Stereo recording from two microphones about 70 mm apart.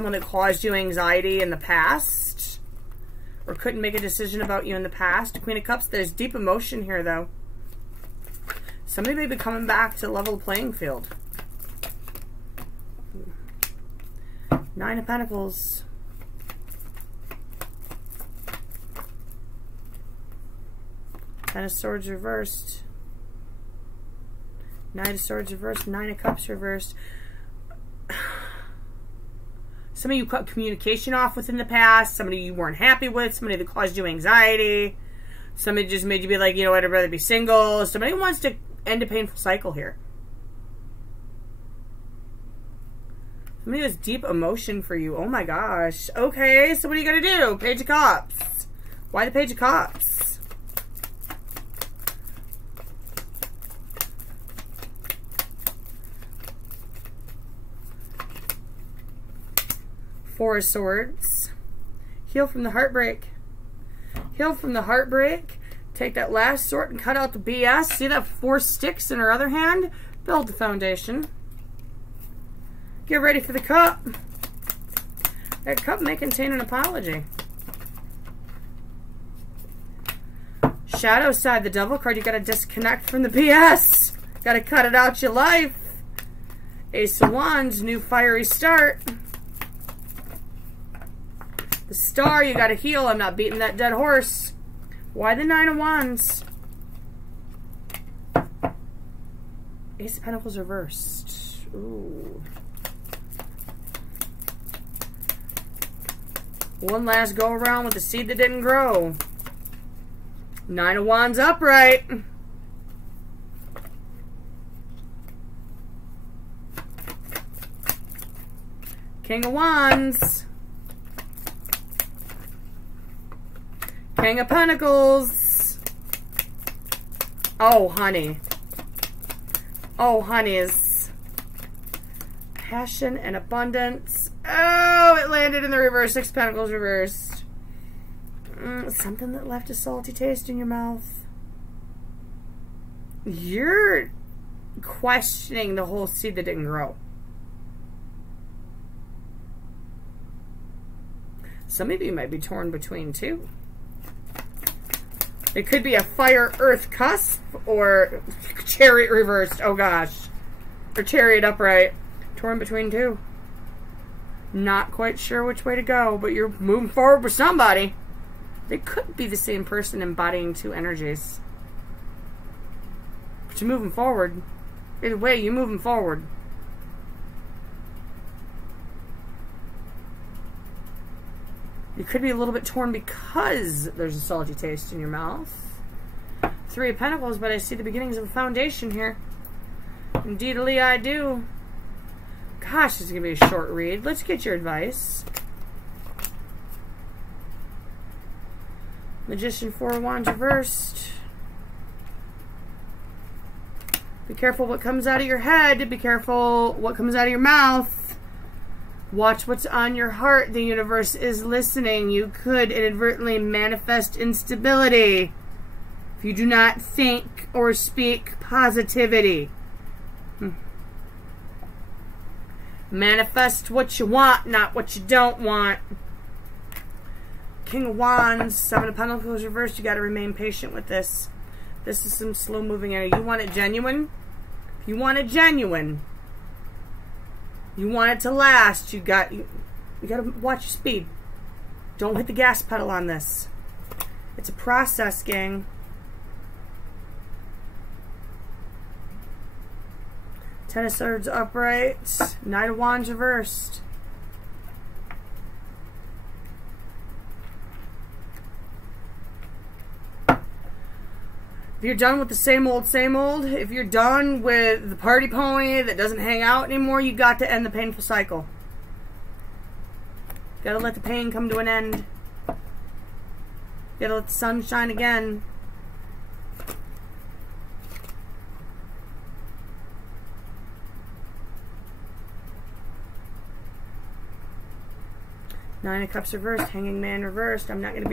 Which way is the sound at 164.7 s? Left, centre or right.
Centre.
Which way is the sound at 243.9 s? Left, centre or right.
Centre.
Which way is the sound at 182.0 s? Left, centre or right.
Centre.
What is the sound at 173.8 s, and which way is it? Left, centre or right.
A woman's voice, centre.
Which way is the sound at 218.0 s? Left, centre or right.
Left.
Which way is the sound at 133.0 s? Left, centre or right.
Centre.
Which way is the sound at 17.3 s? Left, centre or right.
Centre.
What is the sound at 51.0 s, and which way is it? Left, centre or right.
Shuffling cards, centre.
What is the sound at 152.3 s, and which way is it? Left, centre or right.
Speech, left.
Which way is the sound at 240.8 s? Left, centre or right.
Left.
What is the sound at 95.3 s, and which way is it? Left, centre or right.
Speech, centre.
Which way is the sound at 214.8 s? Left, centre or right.
Left.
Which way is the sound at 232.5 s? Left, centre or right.
Left.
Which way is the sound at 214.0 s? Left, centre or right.
Left.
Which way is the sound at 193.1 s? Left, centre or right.
Centre.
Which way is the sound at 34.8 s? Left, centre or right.
Centre.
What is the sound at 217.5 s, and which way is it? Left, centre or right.
Speech, centre.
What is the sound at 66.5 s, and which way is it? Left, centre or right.
Speech, centre.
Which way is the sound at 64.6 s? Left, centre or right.
Centre.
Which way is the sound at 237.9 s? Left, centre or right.
Centre.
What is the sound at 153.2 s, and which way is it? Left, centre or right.
Speech, left.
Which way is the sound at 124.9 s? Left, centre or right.
Centre.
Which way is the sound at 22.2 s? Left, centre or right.
Centre.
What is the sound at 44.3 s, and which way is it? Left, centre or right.
Speech, centre.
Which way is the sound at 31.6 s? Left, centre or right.
Centre.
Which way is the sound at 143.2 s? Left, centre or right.
Centre.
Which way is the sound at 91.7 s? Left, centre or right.
Centre.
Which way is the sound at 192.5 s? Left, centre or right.
Centre.